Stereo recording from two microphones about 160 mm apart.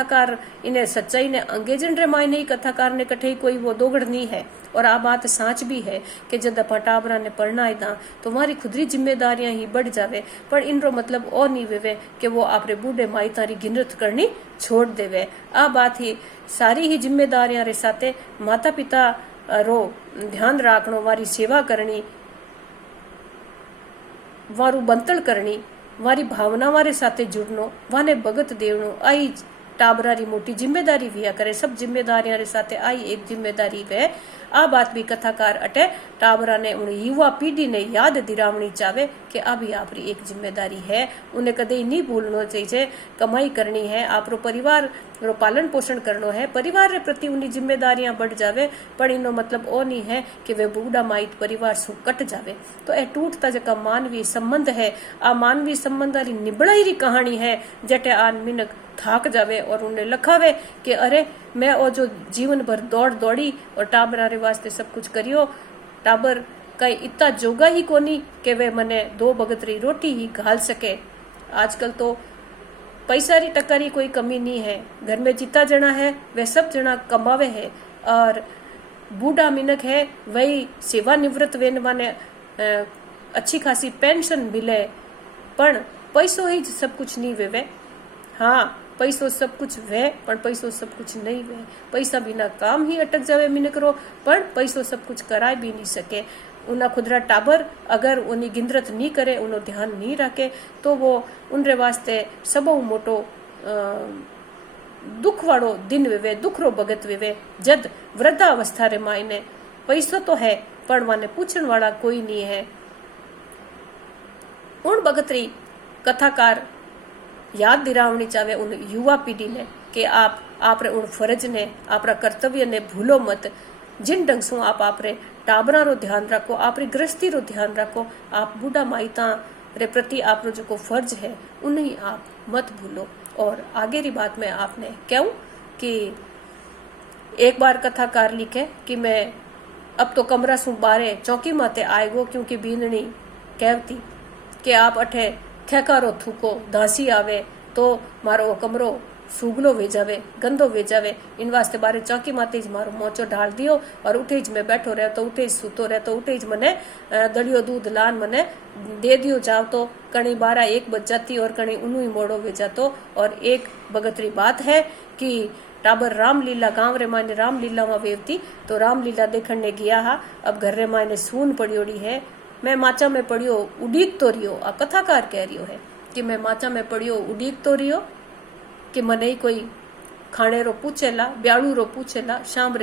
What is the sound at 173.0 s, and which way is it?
A woman's voice, 25° left (ahead or behind).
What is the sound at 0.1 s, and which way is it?
A woman's voice, 30° left (ahead or behind).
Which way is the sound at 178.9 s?
25° left (ahead or behind).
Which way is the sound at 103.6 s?
25° left (ahead or behind).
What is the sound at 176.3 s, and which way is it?
A woman's voice, 30° left (ahead or behind).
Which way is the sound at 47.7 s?
35° left (ahead or behind).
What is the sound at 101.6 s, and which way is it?
A woman's voice, 30° left (ahead or behind).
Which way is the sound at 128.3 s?
30° left (ahead or behind).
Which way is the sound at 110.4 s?
30° left (ahead or behind).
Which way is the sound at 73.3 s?
30° left (ahead or behind).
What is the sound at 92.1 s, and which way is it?
A woman's voice, 30° left (ahead or behind).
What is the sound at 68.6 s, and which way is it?
A woman's voice, 30° left (ahead or behind).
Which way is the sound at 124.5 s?
30° left (ahead or behind).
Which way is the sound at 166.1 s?
30° left (ahead or behind).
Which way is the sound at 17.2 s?
30° left (ahead or behind).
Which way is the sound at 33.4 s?
30° left (ahead or behind).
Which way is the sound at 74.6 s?
30° left (ahead or behind).